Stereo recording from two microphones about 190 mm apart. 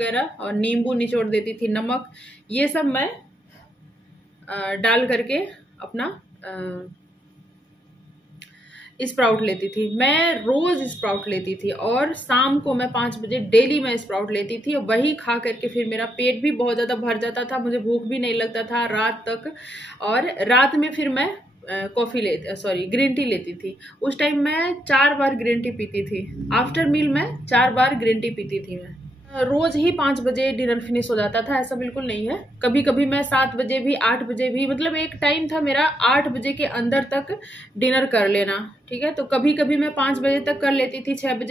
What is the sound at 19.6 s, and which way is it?
Speech, 65° left (ahead or behind).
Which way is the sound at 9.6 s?
65° left (ahead or behind).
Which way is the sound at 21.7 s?
5° left (ahead or behind).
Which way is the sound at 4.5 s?
5° left (ahead or behind).